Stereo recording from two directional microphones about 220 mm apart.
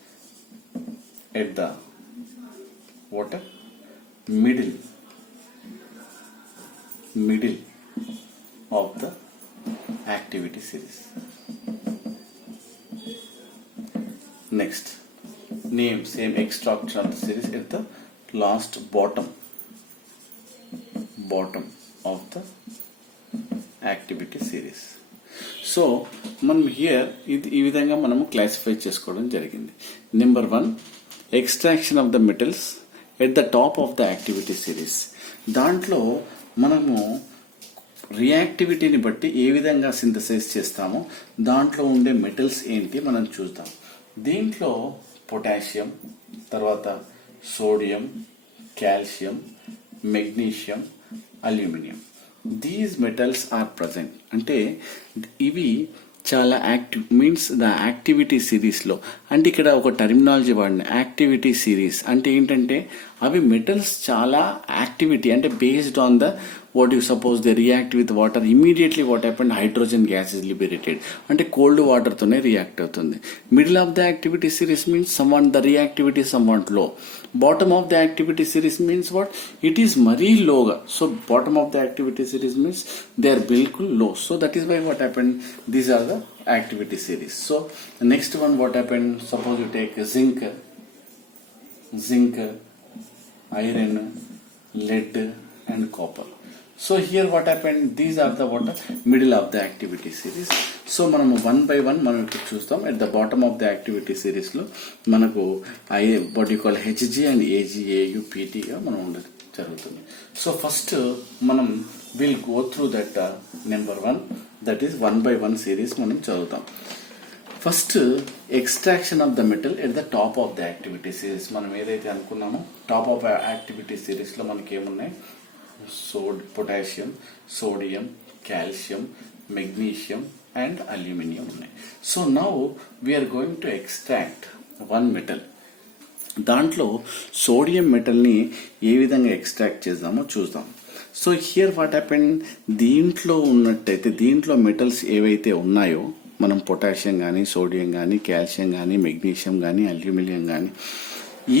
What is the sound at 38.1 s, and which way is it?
Speech, 50° left (ahead or behind).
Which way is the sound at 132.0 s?
45° left (ahead or behind).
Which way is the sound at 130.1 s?
45° left (ahead or behind).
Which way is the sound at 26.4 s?
35° left (ahead or behind).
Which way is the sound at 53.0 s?
50° left (ahead or behind).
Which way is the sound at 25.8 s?
55° left (ahead or behind).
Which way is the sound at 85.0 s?
45° left (ahead or behind).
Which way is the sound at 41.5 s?
45° left (ahead or behind).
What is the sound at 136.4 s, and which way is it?
Speech, 35° left (ahead or behind).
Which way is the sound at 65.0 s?
40° left (ahead or behind).